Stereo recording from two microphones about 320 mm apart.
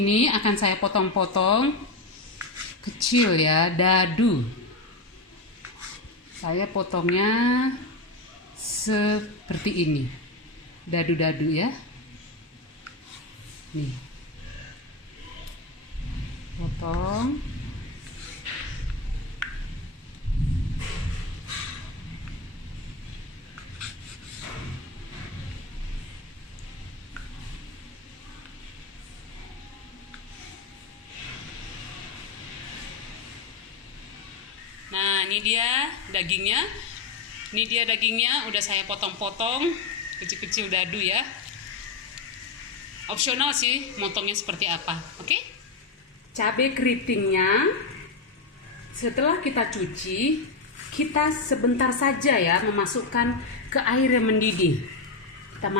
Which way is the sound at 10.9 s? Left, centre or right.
Left.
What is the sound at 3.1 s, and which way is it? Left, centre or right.
Speech, left.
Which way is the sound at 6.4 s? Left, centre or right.
Left.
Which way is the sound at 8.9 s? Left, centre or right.
Left.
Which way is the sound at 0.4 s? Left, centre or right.
Left.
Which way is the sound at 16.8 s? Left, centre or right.
Left.